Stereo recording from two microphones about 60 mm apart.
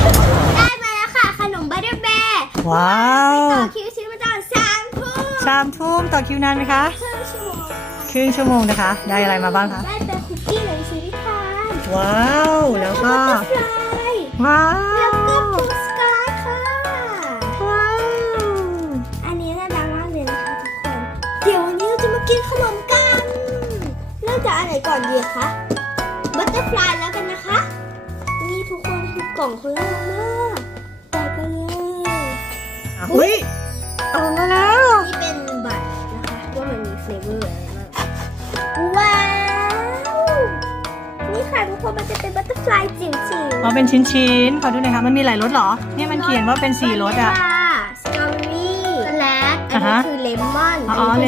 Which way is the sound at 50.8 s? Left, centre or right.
Left.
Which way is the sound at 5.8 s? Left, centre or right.
Left.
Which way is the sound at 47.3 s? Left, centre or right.
Left.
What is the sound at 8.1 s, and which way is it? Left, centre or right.
Speech, left.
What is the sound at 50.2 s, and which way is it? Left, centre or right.
Music, left.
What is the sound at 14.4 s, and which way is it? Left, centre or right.
Music, left.